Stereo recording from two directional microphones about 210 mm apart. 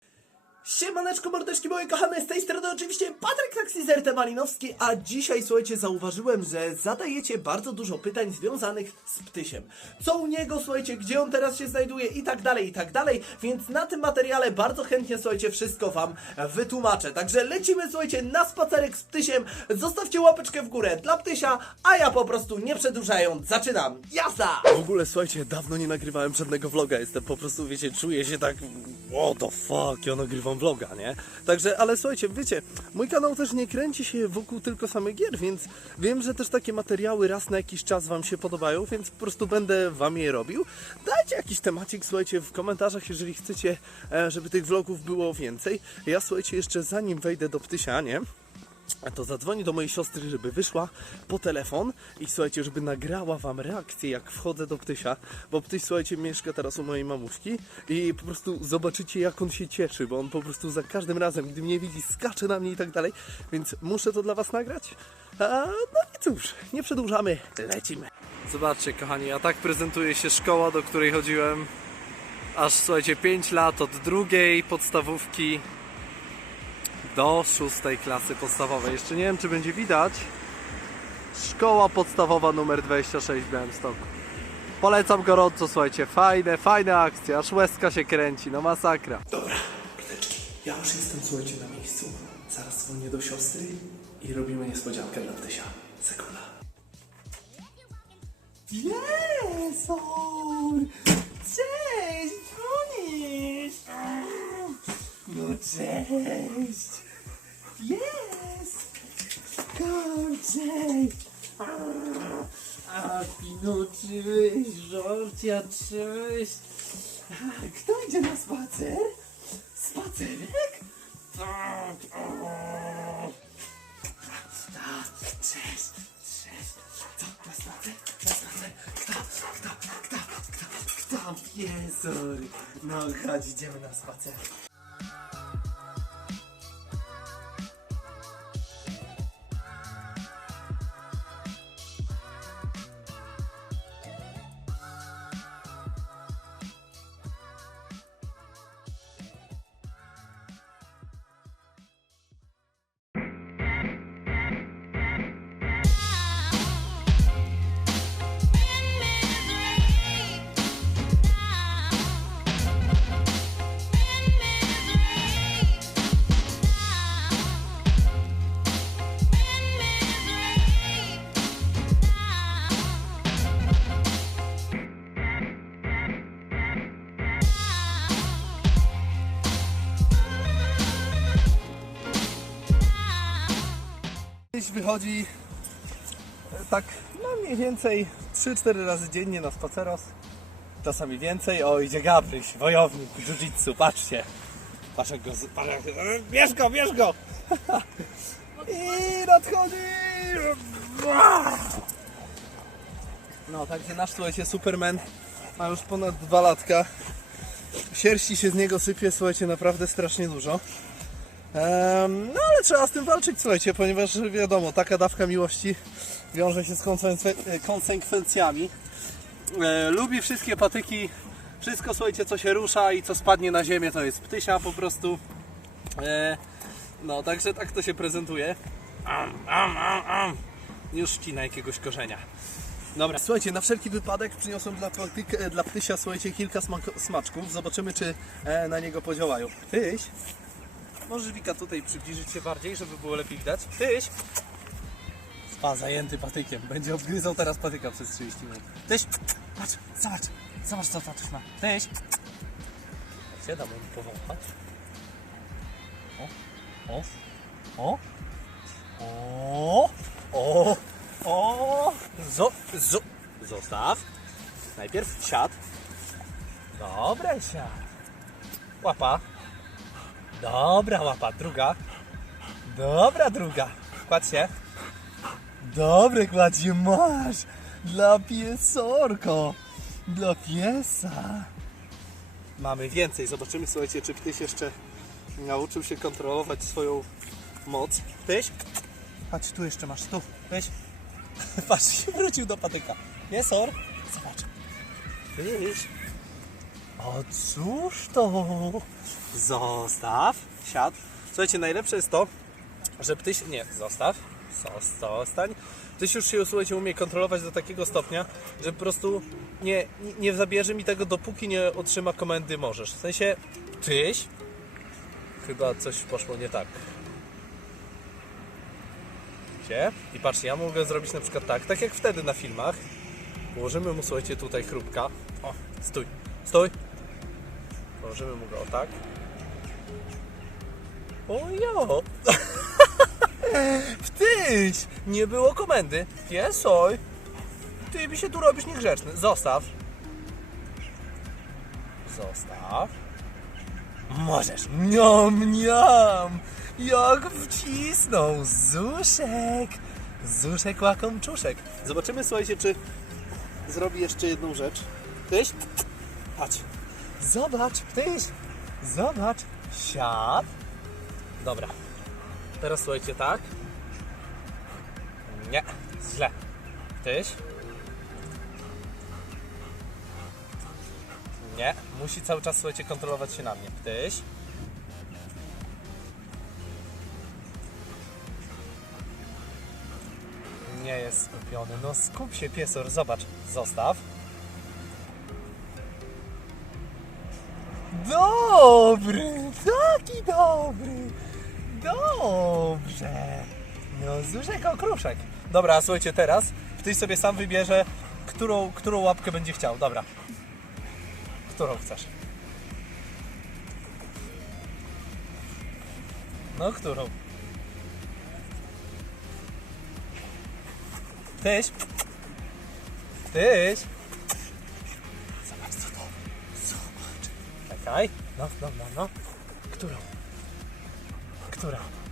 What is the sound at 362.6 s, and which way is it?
Speech, 5° left (ahead or behind).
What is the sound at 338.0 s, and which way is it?
A man's voice, centre (ahead or behind).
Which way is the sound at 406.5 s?
Centre (ahead or behind).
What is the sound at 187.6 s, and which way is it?
Speech, 10° right (ahead or behind).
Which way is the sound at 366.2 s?
5° left (ahead or behind).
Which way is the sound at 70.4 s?
Centre (ahead or behind).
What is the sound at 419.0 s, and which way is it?
Speech, centre (ahead or behind).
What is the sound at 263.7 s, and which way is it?
Speech, 5° left (ahead or behind).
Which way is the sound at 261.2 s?
5° left (ahead or behind).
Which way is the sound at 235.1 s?
Centre (ahead or behind).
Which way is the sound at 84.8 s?
5° left (ahead or behind).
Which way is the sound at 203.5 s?
Centre (ahead or behind).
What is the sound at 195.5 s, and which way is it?
Speech, 40° right (ahead or behind).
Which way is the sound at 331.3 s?
Centre (ahead or behind).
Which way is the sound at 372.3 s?
5° left (ahead or behind).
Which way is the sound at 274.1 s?
5° left (ahead or behind).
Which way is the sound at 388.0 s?
Centre (ahead or behind).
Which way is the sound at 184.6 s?
5° left (ahead or behind).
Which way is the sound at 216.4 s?
10° right (ahead or behind).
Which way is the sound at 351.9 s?
Centre (ahead or behind).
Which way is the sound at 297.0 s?
15° left (ahead or behind).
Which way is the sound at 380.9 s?
Centre (ahead or behind).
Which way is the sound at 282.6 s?
5° left (ahead or behind).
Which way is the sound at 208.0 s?
Centre (ahead or behind).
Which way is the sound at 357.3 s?
25° left (ahead or behind).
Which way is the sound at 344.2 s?
5° left (ahead or behind).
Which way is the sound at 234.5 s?
5° left (ahead or behind).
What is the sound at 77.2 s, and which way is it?
Speech, 5° left (ahead or behind).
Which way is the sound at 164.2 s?
Centre (ahead or behind).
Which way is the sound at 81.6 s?
5° left (ahead or behind).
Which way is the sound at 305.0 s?
5° left (ahead or behind).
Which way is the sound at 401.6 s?
Centre (ahead or behind).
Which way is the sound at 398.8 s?
Centre (ahead or behind).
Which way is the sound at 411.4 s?
5° left (ahead or behind).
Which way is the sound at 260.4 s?
15° left (ahead or behind).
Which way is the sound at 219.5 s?
Centre (ahead or behind).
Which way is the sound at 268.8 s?
5° left (ahead or behind).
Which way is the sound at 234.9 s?
15° right (ahead or behind).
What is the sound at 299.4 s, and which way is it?
Speech, 15° left (ahead or behind).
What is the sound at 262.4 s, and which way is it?
Speech, 5° right (ahead or behind).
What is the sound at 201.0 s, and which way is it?
Speech, 20° right (ahead or behind).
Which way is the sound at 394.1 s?
Centre (ahead or behind).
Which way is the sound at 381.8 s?
Centre (ahead or behind).